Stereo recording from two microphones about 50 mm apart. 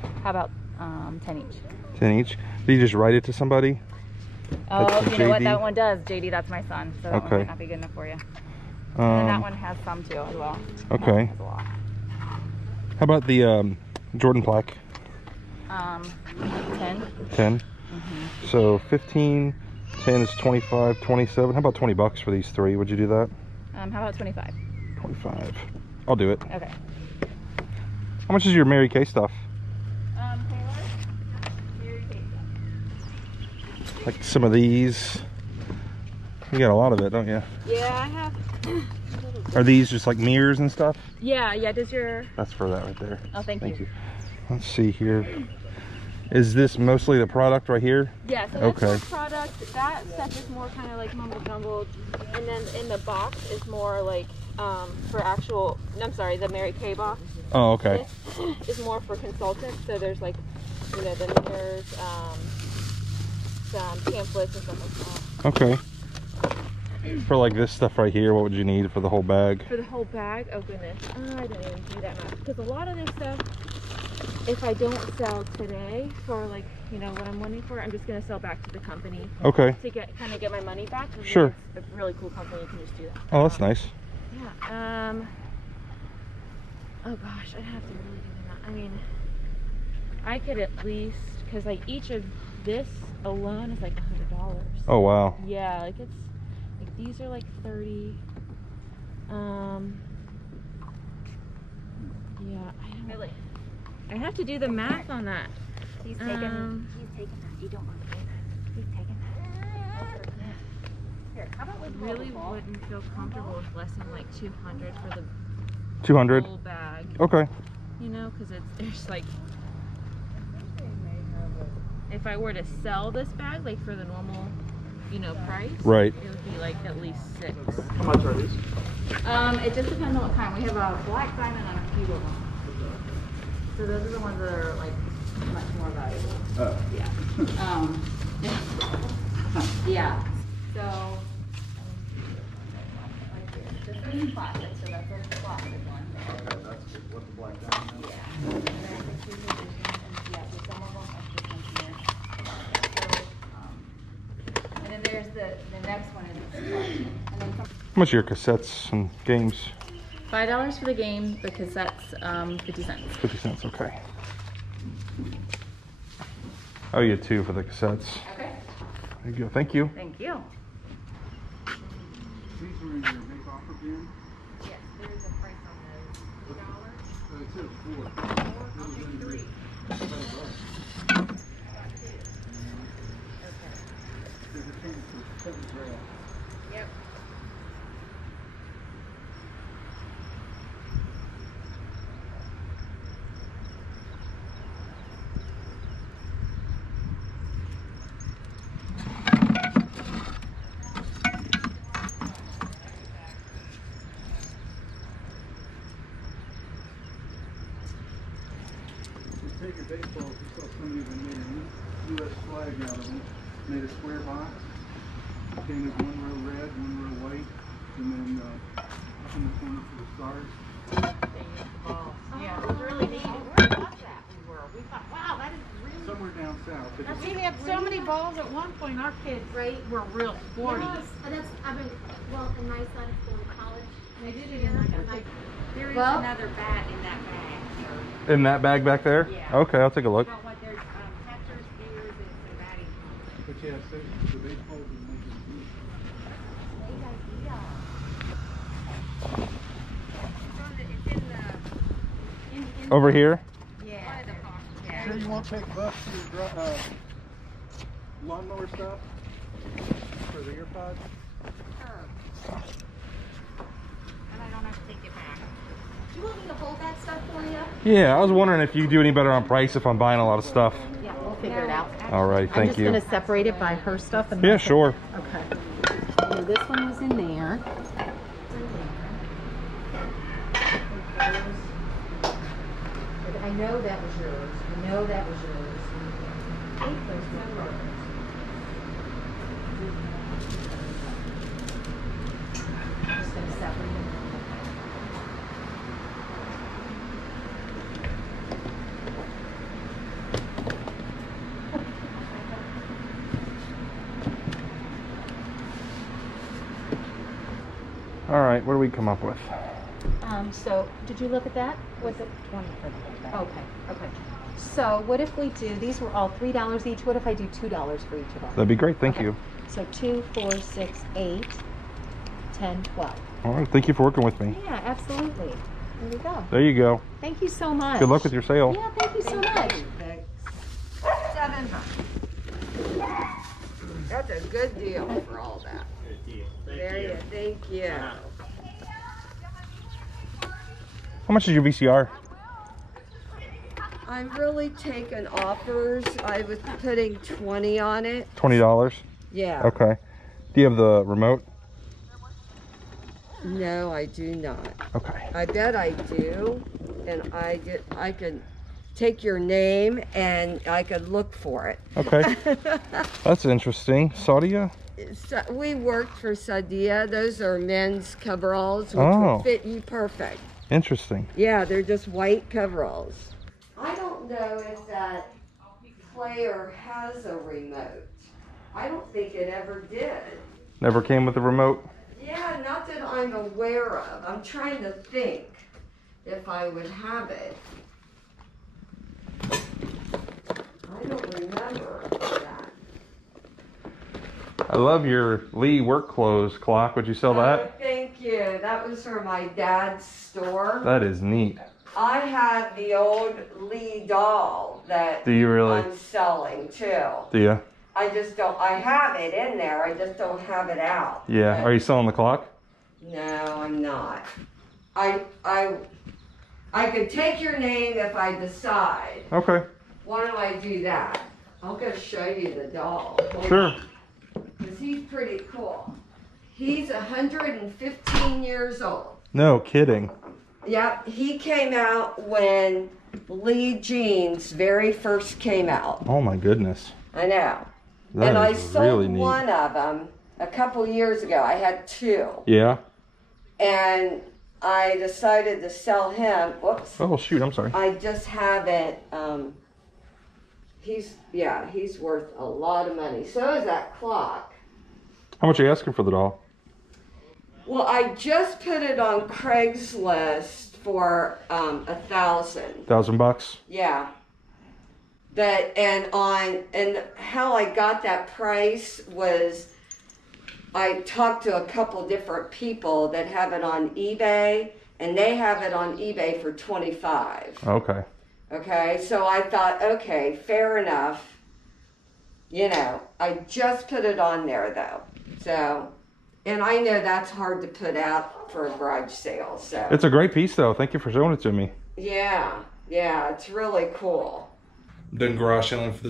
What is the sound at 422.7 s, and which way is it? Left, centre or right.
Speech, left.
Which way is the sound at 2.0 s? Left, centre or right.
Centre.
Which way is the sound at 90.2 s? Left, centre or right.
Left.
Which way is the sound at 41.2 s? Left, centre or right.
Left.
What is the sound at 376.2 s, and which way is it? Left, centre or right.
Speech, left.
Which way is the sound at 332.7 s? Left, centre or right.
Left.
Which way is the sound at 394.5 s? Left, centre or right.
Centre.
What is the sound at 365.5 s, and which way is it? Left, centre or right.
Speech, centre.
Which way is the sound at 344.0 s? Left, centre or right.
Centre.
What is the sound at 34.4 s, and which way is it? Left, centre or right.
Speech, centre.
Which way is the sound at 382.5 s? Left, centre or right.
Left.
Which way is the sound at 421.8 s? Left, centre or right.
Left.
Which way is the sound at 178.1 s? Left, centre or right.
Left.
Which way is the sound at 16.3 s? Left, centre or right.
Centre.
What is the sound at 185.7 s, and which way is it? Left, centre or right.
Speech, left.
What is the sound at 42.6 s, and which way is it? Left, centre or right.
Speech, centre.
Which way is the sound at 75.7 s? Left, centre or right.
Left.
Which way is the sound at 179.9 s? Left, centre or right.
Left.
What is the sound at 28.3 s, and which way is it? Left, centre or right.
Speech, left.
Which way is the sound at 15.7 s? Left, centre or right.
Left.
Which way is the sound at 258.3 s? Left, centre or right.
Centre.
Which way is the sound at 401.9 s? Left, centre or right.
Left.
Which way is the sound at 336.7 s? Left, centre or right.
Left.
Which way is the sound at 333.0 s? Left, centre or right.
Centre.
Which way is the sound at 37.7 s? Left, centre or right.
Centre.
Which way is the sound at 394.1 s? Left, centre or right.
Centre.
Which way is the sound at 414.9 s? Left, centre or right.
Centre.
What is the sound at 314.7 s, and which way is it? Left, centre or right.
Speech, left.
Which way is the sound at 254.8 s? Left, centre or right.
Left.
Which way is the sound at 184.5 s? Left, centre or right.
Left.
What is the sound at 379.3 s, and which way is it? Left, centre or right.
A man's voice, left.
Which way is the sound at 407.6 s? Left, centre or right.
Left.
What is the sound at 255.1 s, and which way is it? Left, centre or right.
Speech, centre.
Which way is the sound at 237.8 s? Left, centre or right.
Left.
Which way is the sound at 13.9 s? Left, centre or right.
Centre.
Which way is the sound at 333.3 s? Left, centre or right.
Left.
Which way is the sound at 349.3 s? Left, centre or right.
Centre.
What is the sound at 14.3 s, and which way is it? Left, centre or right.
Speech, centre.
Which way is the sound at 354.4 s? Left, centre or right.
Centre.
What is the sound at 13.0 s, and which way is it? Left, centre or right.
Speech, left.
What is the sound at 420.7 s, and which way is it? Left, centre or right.
Speech, left.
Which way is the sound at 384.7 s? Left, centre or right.
Left.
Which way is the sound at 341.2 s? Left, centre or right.
Left.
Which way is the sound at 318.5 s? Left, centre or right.
Left.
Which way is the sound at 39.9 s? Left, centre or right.
Centre.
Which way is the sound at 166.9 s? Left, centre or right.
Left.